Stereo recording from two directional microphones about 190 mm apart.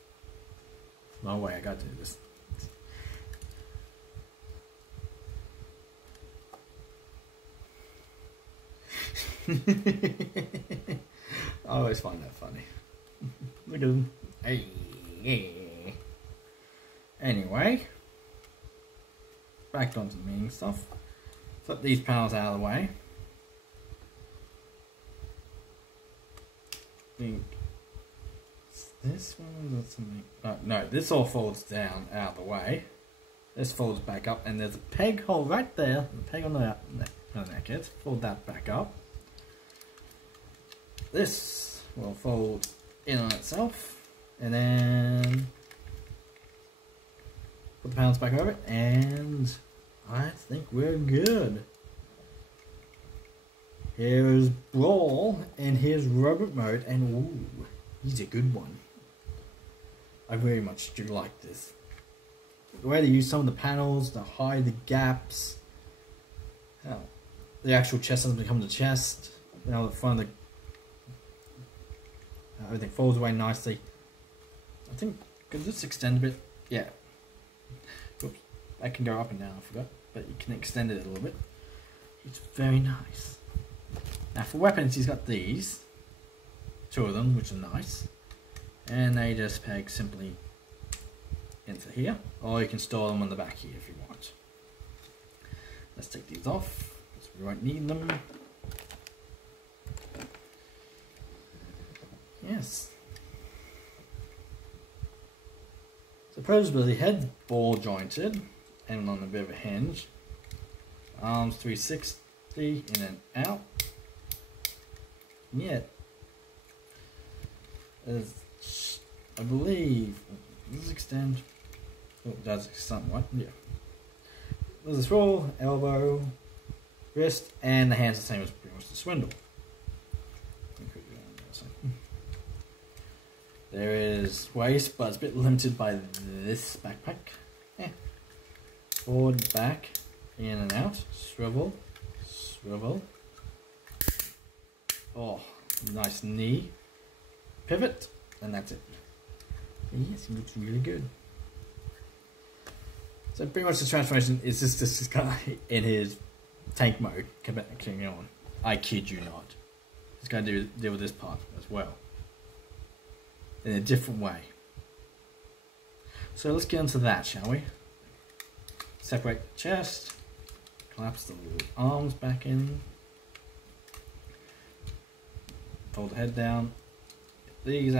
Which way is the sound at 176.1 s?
10° left (ahead or behind).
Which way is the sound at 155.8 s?
15° left (ahead or behind).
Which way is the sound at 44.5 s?
10° left (ahead or behind).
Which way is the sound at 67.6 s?
20° left (ahead or behind).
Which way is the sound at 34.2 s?
15° left (ahead or behind).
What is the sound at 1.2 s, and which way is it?
Speech, 10° left (ahead or behind).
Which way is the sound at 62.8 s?
15° left (ahead or behind).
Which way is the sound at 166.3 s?
10° left (ahead or behind).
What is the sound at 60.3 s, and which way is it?
Speech, 20° left (ahead or behind).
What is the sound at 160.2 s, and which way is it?
Speech, 5° left (ahead or behind).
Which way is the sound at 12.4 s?
15° left (ahead or behind).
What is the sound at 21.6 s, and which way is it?
Speech, 10° left (ahead or behind).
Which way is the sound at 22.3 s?
10° left (ahead or behind).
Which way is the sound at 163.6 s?
10° left (ahead or behind).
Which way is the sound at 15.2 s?
15° left (ahead or behind).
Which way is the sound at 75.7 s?
Centre (ahead or behind).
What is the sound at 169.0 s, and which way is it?
Speech, 5° left (ahead or behind).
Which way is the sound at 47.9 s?
15° left (ahead or behind).